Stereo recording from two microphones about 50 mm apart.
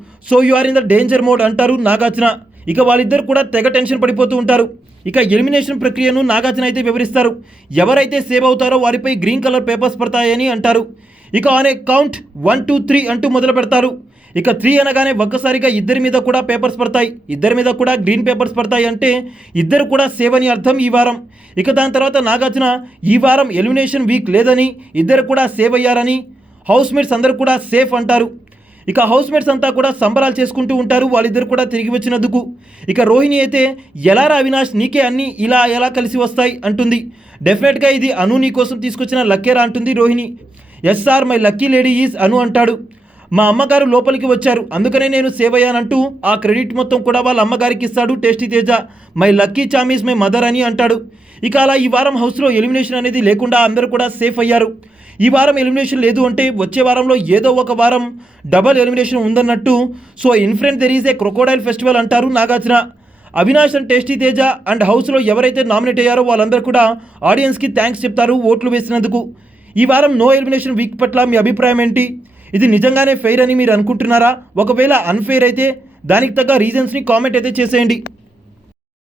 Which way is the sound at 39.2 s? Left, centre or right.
Right.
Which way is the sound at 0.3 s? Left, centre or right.
Right.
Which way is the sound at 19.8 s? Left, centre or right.
Right.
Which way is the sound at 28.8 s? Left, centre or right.
Right.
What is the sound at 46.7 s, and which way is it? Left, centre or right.
A man's voice, centre.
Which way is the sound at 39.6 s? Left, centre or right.
Right.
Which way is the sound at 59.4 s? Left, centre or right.
Right.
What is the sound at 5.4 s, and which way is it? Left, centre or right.
A man's voice, centre.